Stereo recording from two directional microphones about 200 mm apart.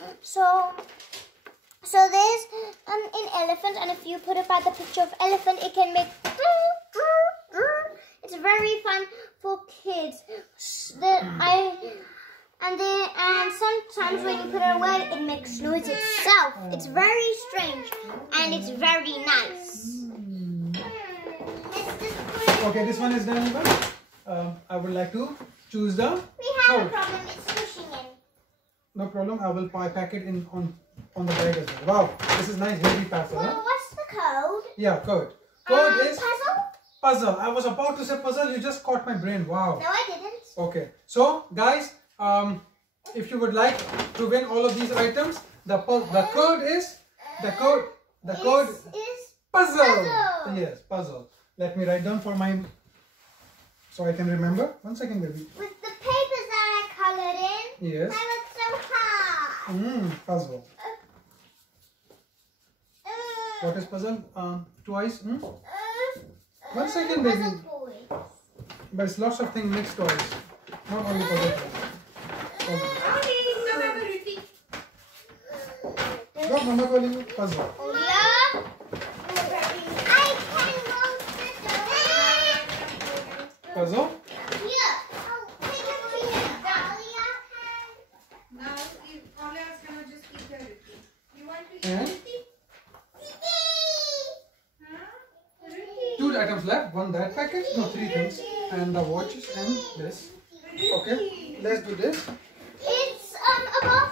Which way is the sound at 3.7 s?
20° left (ahead or behind).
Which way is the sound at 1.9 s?
15° left (ahead or behind).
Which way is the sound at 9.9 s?
10° left (ahead or behind).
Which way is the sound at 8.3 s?
15° left (ahead or behind).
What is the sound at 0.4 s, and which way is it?
Child singing, 15° left (ahead or behind).